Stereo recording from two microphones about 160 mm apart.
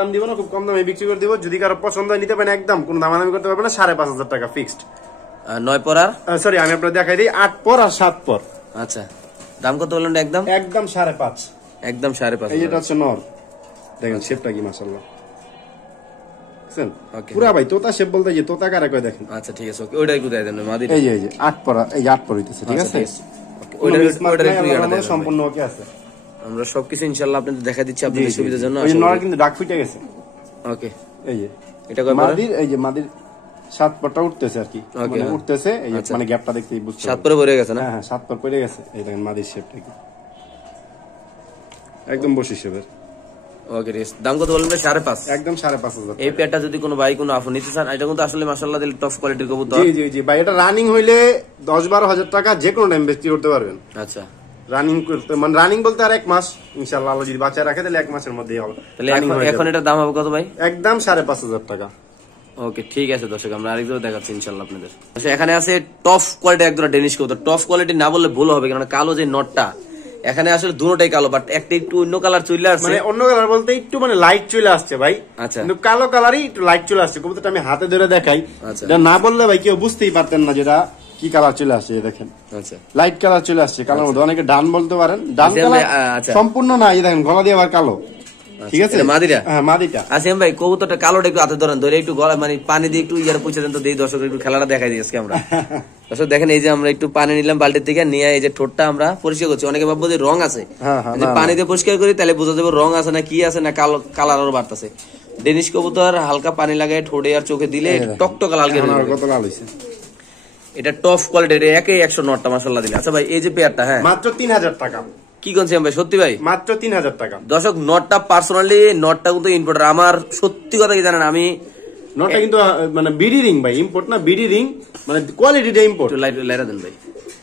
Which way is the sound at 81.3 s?
30° left (ahead or behind).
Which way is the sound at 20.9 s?
30° left (ahead or behind).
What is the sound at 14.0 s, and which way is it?
Speech, 90° left.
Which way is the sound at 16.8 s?
90° left.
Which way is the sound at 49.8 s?
25° left (ahead or behind).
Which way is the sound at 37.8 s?
30° left (ahead or behind).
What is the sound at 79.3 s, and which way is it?
A man's voice, 50° left (ahead or behind).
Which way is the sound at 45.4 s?
80° left.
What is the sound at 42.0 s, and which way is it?
Speech, 75° left (ahead or behind).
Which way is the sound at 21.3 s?
20° left (ahead or behind).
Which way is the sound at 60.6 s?
20° left (ahead or behind).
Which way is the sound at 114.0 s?
45° left (ahead or behind).